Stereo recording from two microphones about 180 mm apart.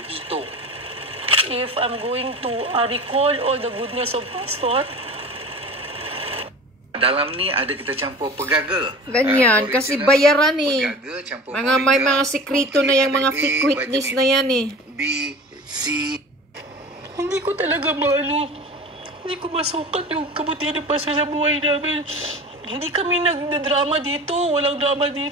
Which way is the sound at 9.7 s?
15° right (ahead or behind).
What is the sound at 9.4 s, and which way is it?
Speech, 10° left (ahead or behind).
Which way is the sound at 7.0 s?
35° right (ahead or behind).